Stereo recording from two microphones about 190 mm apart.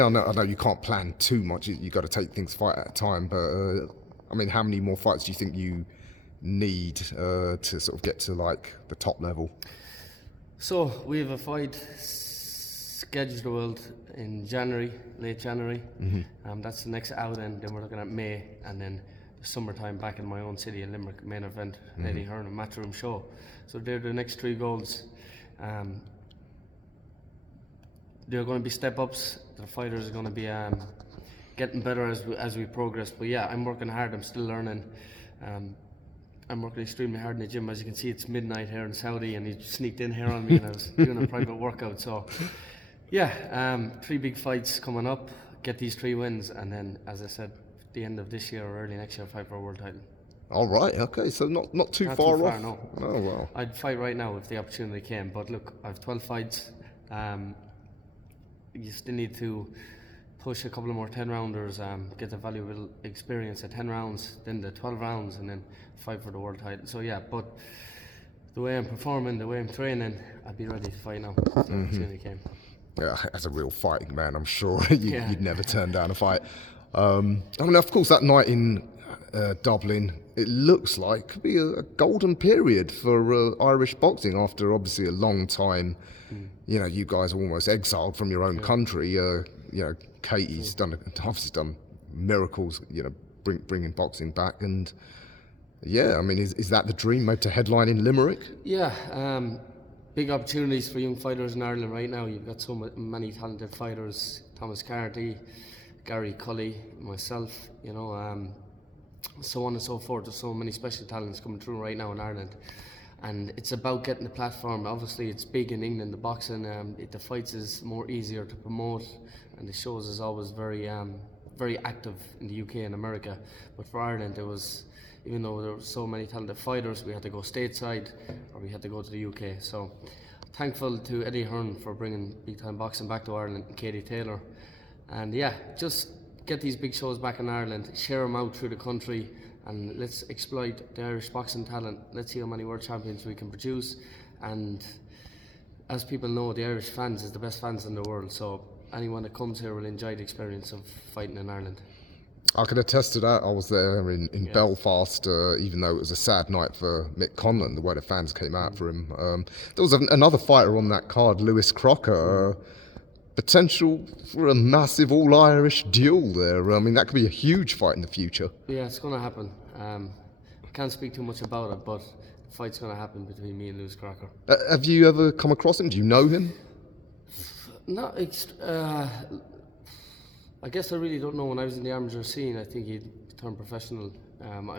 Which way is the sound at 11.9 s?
60° left (ahead or behind).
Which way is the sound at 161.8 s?
40° left (ahead or behind).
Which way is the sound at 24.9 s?
10° left (ahead or behind).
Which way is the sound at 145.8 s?
5° left (ahead or behind).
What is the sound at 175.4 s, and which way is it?
Speech, 45° left (ahead or behind).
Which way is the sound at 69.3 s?
10° left (ahead or behind).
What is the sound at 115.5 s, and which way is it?
Speech, 5° left (ahead or behind).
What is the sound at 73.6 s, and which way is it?
Speech, 40° left (ahead or behind).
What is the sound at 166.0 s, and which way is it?
Speech, 50° left (ahead or behind).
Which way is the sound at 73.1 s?
30° left (ahead or behind).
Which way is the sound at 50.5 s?
35° left (ahead or behind).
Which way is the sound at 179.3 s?
30° left (ahead or behind).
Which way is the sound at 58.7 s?
5° left (ahead or behind).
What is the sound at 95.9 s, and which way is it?
Speech, 45° left (ahead or behind).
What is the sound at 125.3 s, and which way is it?
Speech, 10° left (ahead or behind).